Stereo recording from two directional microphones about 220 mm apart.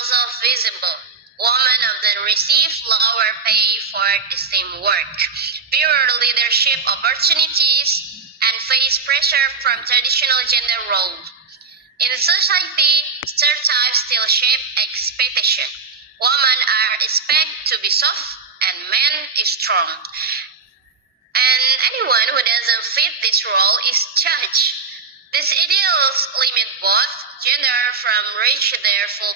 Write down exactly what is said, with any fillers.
also visible. Women often receive lower pay for the same work, fewer leadership opportunities, and face pressure from traditional gender roles. In society, stereotypes still shape expectation. Women are expected to be soft and men is strong. And anyone who doesn't fit this role is judged. These ideals limit both gender from reaching their full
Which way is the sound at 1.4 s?
45° right (ahead or behind).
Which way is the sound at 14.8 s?
45° right (ahead or behind).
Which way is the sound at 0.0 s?
45° right (ahead or behind).